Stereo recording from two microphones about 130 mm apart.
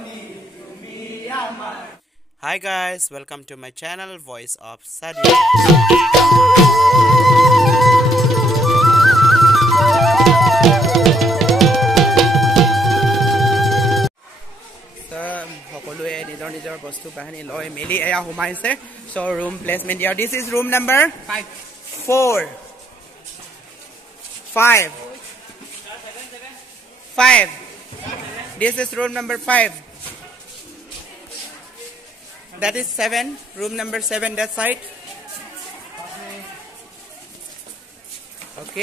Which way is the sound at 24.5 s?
20° left (ahead or behind).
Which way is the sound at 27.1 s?
5° left (ahead or behind).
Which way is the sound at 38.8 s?
5° left (ahead or behind).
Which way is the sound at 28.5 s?
10° left (ahead or behind).